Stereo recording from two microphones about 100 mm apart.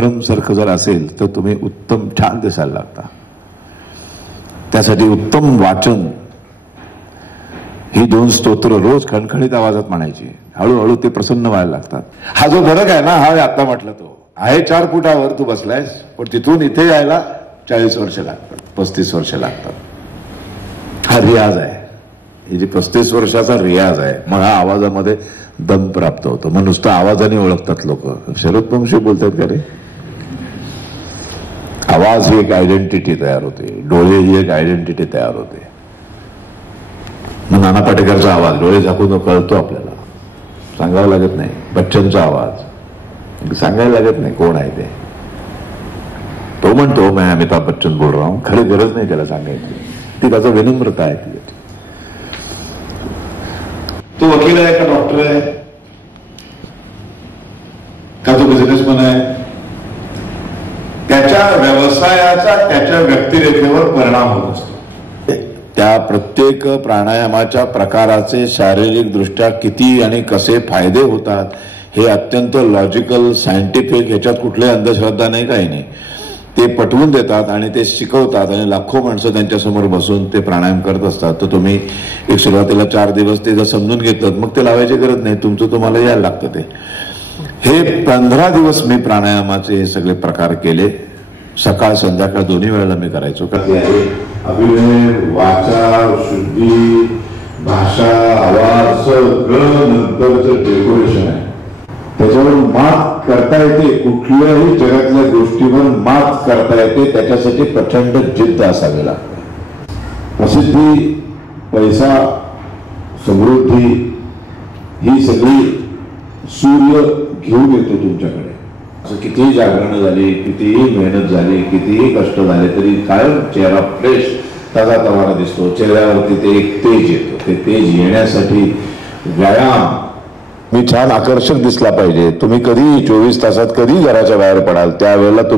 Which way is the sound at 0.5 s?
20° right (ahead or behind).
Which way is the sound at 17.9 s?
20° right (ahead or behind).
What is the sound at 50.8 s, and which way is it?
A man's voice, 50° right (ahead or behind).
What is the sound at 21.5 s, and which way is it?
A man's voice, 20° right (ahead or behind).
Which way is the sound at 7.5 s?
20° right (ahead or behind).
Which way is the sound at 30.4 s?
15° left (ahead or behind).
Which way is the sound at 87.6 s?
25° right (ahead or behind).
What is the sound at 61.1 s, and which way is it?
Speech, 20° right (ahead or behind).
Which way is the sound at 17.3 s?
25° right (ahead or behind).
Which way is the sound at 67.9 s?
20° right (ahead or behind).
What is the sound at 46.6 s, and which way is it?
Speech, 20° right (ahead or behind).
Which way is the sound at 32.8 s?
20° right (ahead or behind).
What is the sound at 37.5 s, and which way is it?
A man's voice, 15° right (ahead or behind).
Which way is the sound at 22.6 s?
20° right (ahead or behind).